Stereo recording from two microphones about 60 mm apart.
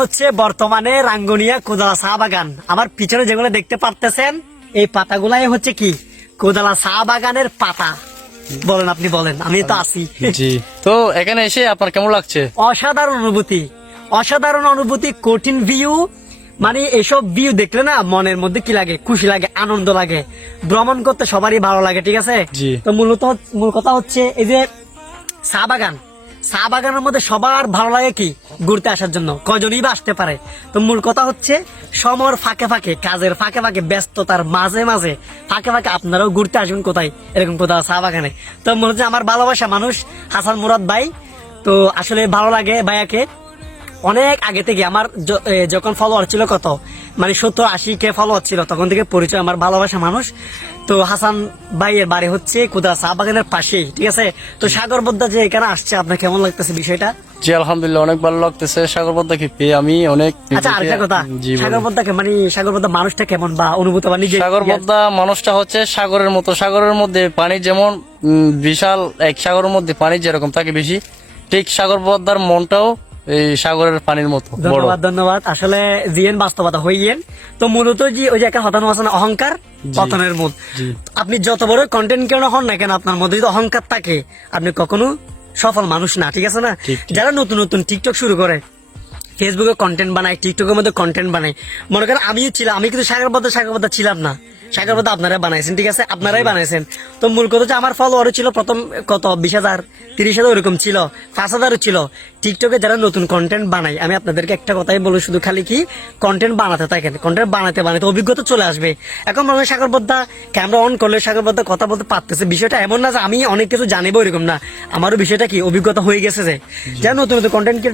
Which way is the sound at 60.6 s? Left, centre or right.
Right.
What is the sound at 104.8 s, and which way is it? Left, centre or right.
A man's voice, right.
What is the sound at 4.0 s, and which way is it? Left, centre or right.
A woman's voice, right.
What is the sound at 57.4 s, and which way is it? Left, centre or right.
Speech, centre.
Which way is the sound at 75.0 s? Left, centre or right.
Right.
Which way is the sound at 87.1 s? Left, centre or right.
Right.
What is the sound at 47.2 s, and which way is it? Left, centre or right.
Speech, right.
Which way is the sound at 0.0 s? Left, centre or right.
Right.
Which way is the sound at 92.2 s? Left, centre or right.
Right.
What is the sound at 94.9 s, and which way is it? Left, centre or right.
A man's voice, right.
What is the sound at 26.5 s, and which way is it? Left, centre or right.
A man's voice, centre.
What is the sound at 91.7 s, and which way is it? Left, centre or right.
Speech, right.